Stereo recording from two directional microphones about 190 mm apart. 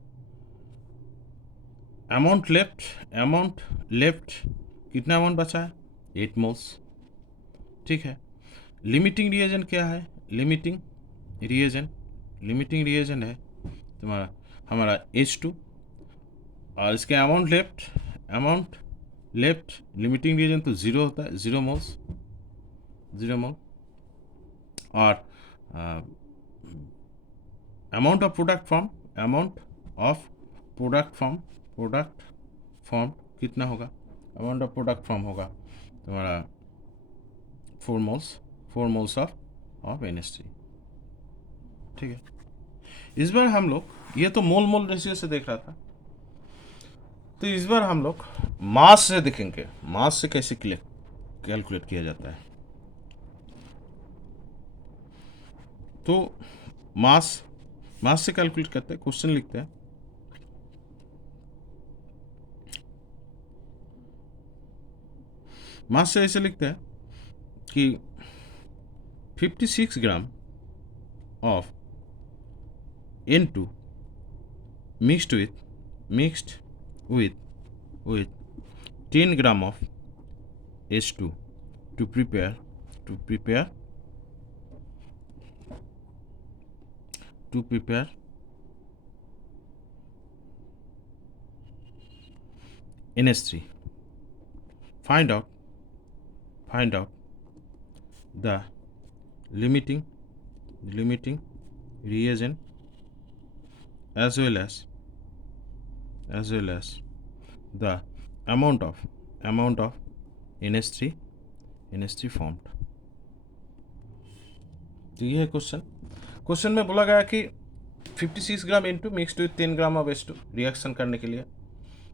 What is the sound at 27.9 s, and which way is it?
Speech, 55° left (ahead or behind).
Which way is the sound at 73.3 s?
55° left (ahead or behind).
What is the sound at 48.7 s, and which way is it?
Speech, centre (ahead or behind).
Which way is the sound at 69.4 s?
60° left (ahead or behind).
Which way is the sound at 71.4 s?
55° left (ahead or behind).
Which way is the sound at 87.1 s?
50° left (ahead or behind).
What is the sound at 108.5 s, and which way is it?
A man's voice, 50° left (ahead or behind).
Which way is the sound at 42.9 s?
50° left (ahead or behind).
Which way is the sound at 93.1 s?
55° left (ahead or behind).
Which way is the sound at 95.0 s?
55° left (ahead or behind).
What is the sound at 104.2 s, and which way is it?
Speech, 55° left (ahead or behind).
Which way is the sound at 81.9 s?
55° left (ahead or behind).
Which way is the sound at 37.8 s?
55° left (ahead or behind).